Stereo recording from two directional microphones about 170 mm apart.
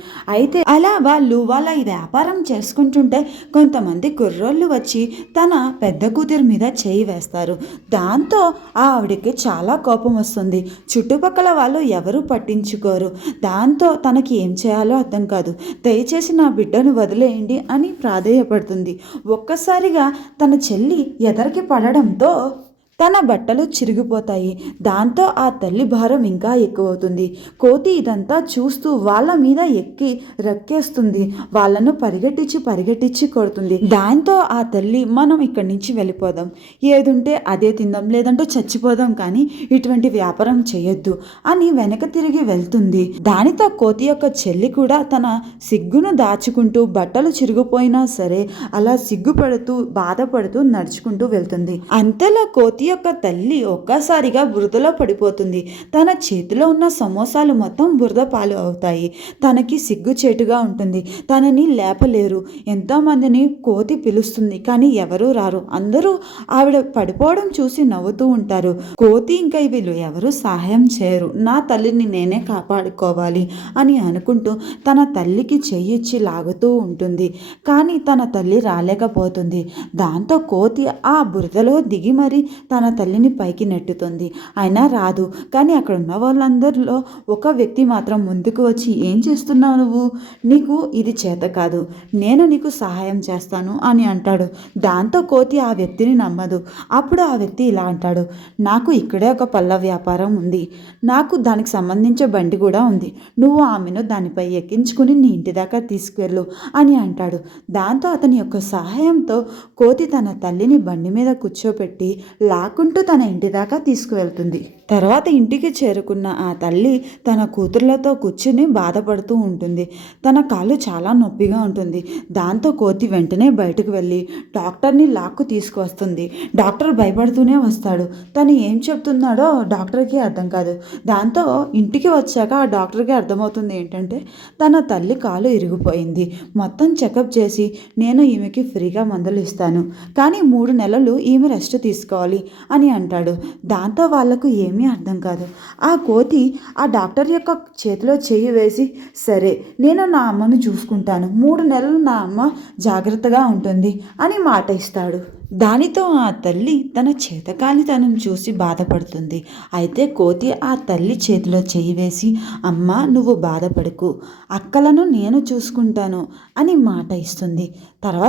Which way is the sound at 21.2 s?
25° right (ahead or behind).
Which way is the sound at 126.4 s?
45° right (ahead or behind).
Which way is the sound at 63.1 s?
35° right (ahead or behind).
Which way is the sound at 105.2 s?
35° right (ahead or behind).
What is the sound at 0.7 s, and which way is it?
A woman's voice, 40° right (ahead or behind).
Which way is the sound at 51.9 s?
45° right (ahead or behind).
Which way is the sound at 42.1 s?
35° right (ahead or behind).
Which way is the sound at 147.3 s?
25° right (ahead or behind).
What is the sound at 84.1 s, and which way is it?
A woman's voice, 35° right (ahead or behind).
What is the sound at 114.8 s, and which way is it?
A woman's voice, 45° right (ahead or behind).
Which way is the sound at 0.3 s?
30° right (ahead or behind).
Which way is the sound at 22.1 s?
35° right (ahead or behind).